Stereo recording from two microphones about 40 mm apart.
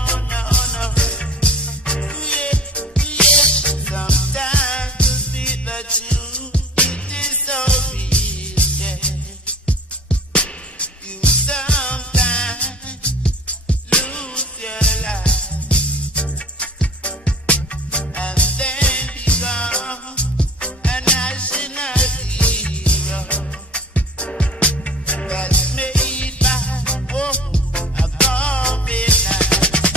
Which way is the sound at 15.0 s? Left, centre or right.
Left.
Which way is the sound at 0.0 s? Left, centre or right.
Left.